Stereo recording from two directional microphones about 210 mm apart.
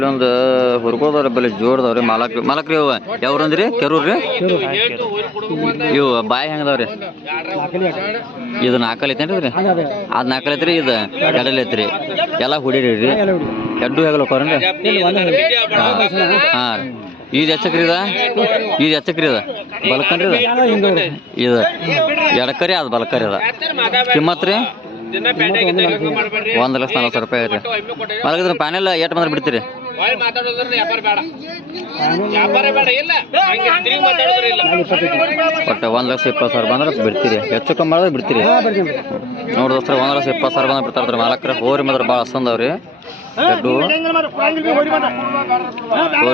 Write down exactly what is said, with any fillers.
ಇಲ್ಲೊಂದು ಹುರ್ಕೋದವ್ರಿ ಬಲ್ಲಿ ಜೋರ್ದವ್ರಿ ಮಾಲಕ್ ಮಾಲಕ್ರಿ ಅವ ಯಾವ್ರಂದ್ರಿ ಕೆರೂರ್ರಿ ಇವು ಬಾಯಿ ಹೆಂಗದವ್ರಿ ಇದು ನಾಲ್ಕಲ್ ಐತೇನ್ರಿ ಅದ್ ನಾಲ್ಕಲ್ ಐತ್ರಿ ಇದು ಎಡಲ್ ಐತ್ರಿ ಎಲ್ಲ ಹುಡಿರಿ ಎಡ್ಡು ಹೆಗಲ್ ಹೋಗ್ರಿ ಹಾ ಇದು ಹೆಚ್ಚಕ್ರಿ ಇದ ಇದು ಹೆಚ್ಚಕ್ರಿ ಇದ ಬಲ್ಕನ್ರಿ ಇದ ಇದು ಎಡಕರಿ ಅದು ಬಲ್ಕರಿ ಅದ ಕಿಮ್ಮತ್ ರೀ ಒಂದ್ ಲಕ್ಷ ನಲ್ವತ್ತು ರೂಪಾಯಿ ಐತ್ರಿ ಮಲಗಿದ್ರ ಪ್ಯಾನೆಲ್ ಎಷ್ಟು ಬಂದ್ರೆ ಬಿಡ್ತೀರಿ ಒಟ್ಟು ಒಂದ್ ಲಕ್ಷ ಇಪ್ಪತ್ತು ಸಾವಿರ ಬಂದ್ರೆ ಬಿಡ್ತೀರಿ ಹೆಚ್ಚು ಕಮ್ಮಿ ಮಾಡಿದ್ರೆ ಬಿಡ್ತೀರಿ ನೋಡ್ರಿ ದೋಸ್ತರ ಒಂದ್ ಲಕ್ಷ ಇಪ್ಪತ್ತು ಸಾವಿರ ಬಂದ್ರೆ ಬಿಡ್ತಾರ ಮಾಲಕ್ರ ಹೋರಿ ಮಾತ್ರ ಭಾಳ ಹಸಂದವ್ರಿ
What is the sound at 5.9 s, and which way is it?
A man's voice, centre (ahead or behind).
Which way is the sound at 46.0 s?
25° right (ahead or behind).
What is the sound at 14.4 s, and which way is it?
Speech, 50° right (ahead or behind).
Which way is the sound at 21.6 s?
50° right (ahead or behind).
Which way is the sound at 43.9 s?
35° right (ahead or behind).